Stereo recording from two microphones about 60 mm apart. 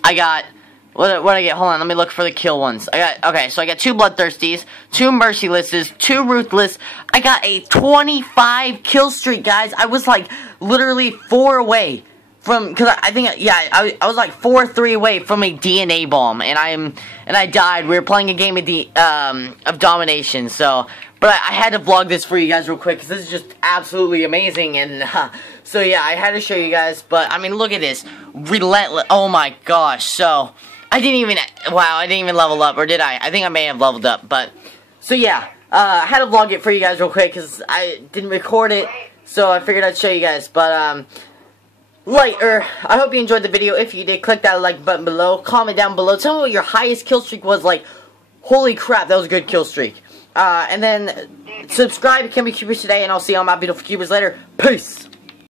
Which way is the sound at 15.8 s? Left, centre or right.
Centre.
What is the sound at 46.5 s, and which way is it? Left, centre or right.
A man's voice, left.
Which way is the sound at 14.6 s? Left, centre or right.
Left.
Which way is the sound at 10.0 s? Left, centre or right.
Left.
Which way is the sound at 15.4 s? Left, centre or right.
Centre.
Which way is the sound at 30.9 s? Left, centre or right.
Centre.